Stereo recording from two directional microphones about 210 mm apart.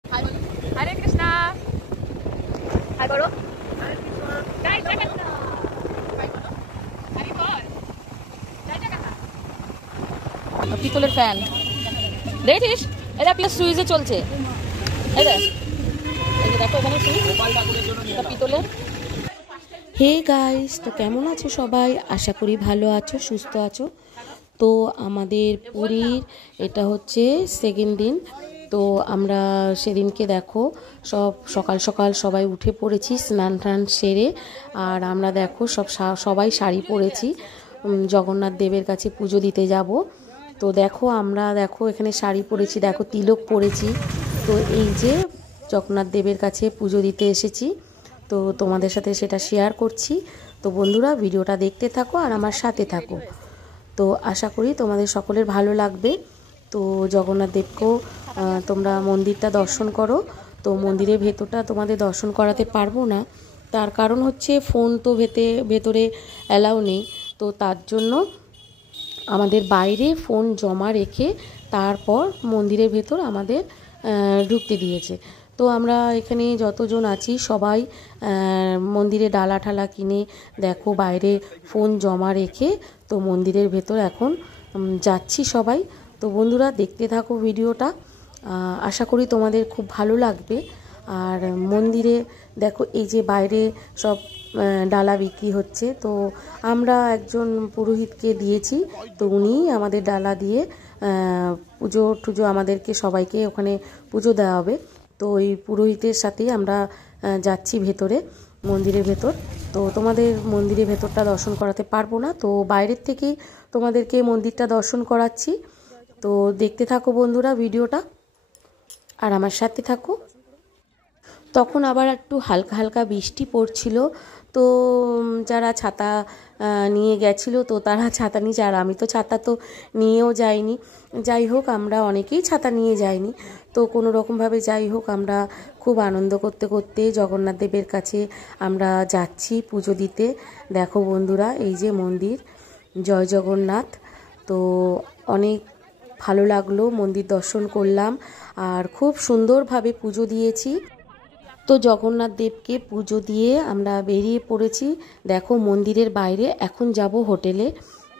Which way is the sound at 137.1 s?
Centre (ahead or behind).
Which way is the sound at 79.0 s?
20° left (ahead or behind).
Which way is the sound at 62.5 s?
35° left (ahead or behind).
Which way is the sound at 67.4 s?
5° left (ahead or behind).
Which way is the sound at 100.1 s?
10° right (ahead or behind).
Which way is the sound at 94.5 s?
5° right (ahead or behind).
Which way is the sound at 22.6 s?
45° left (ahead or behind).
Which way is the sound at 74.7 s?
25° left (ahead or behind).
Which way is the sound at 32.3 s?
25° left (ahead or behind).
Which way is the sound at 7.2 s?
30° left (ahead or behind).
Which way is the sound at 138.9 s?
Centre (ahead or behind).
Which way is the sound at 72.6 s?
25° left (ahead or behind).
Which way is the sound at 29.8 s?
30° left (ahead or behind).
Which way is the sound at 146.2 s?
5° left (ahead or behind).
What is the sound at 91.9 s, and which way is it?
Speech, 20° left (ahead or behind).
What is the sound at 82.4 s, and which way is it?
Speech, 25° left (ahead or behind).